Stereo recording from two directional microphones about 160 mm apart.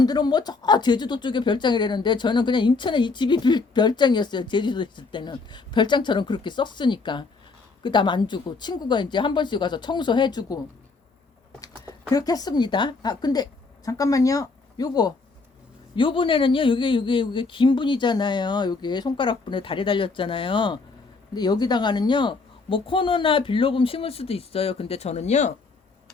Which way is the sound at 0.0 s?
25° left (ahead or behind).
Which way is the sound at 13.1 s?
25° left (ahead or behind).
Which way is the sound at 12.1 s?
25° left (ahead or behind).